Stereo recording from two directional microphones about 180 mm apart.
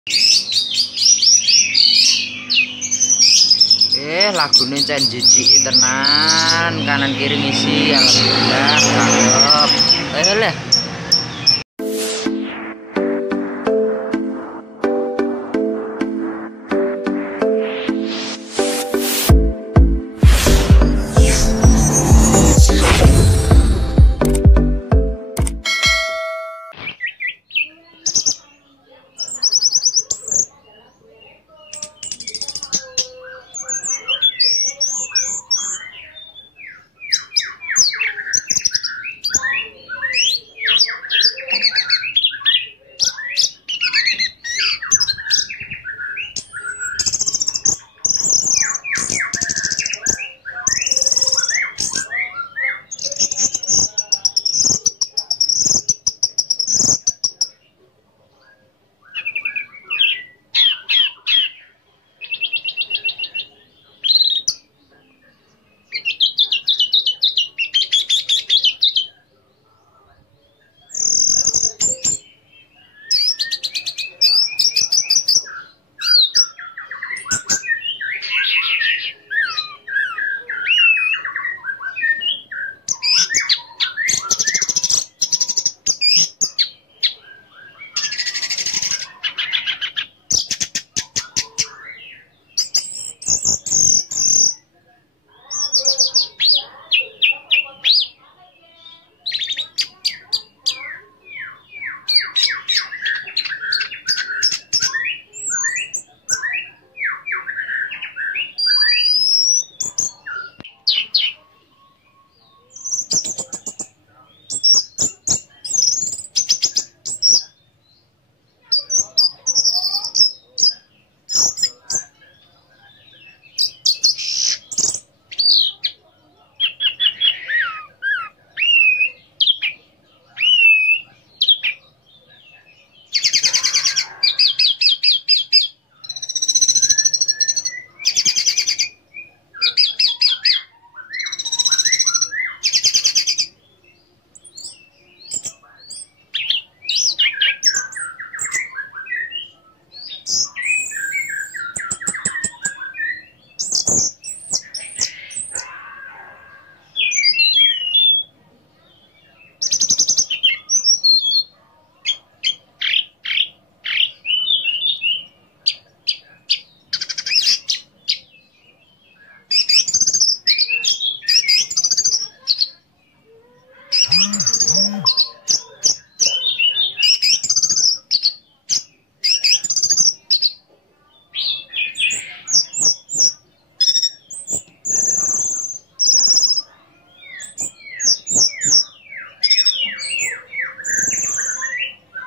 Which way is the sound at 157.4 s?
15° right (ahead or behind).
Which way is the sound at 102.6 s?
15° right (ahead or behind).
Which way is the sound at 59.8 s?
15° right (ahead or behind).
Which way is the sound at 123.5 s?
15° right (ahead or behind).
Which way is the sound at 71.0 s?
10° right (ahead or behind).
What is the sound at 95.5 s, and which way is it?
Bird, 10° right (ahead or behind).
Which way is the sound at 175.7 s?
15° right (ahead or behind).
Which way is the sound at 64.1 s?
5° right (ahead or behind).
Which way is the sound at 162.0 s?
5° right (ahead or behind).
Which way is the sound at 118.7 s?
15° right (ahead or behind).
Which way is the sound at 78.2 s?
10° right (ahead or behind).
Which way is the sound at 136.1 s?
15° right (ahead or behind).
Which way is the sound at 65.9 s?
Centre (ahead or behind).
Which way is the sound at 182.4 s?
15° right (ahead or behind).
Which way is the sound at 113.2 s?
20° right (ahead or behind).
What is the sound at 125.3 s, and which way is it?
Bird, 20° right (ahead or behind).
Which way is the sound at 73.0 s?
5° right (ahead or behind).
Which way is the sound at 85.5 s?
10° right (ahead or behind).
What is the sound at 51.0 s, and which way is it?
Bird, 30° right (ahead or behind).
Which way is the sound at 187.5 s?
15° right (ahead or behind).